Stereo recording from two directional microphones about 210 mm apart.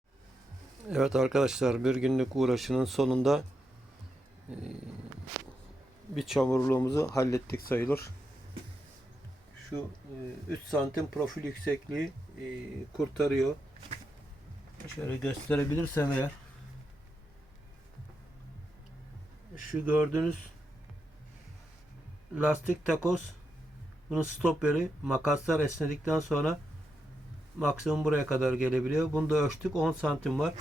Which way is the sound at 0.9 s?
Centre (ahead or behind).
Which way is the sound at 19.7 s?
10° right (ahead or behind).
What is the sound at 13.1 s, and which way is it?
Speech, centre (ahead or behind).